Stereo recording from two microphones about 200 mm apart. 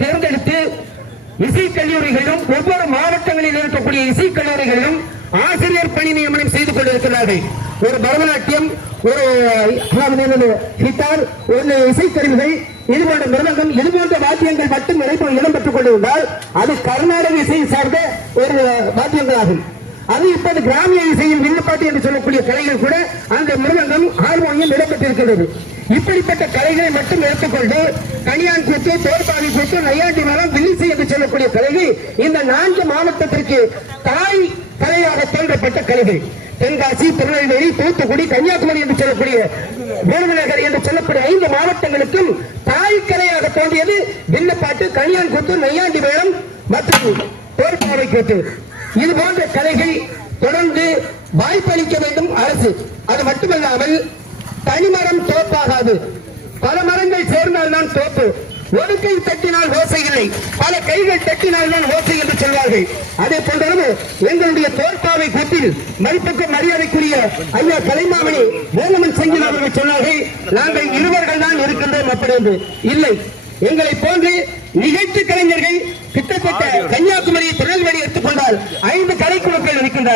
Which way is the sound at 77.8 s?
45° right (ahead or behind).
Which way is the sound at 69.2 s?
60° right (ahead or behind).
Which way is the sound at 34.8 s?
60° right (ahead or behind).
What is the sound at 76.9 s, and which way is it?
A man's voice, 70° right (ahead or behind).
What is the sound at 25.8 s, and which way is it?
Speech, 50° right (ahead or behind).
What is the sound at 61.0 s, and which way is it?
Speech, 60° right (ahead or behind).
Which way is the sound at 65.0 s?
60° right (ahead or behind).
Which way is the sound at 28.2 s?
55° right (ahead or behind).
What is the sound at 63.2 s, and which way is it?
A man's voice, 45° right (ahead or behind).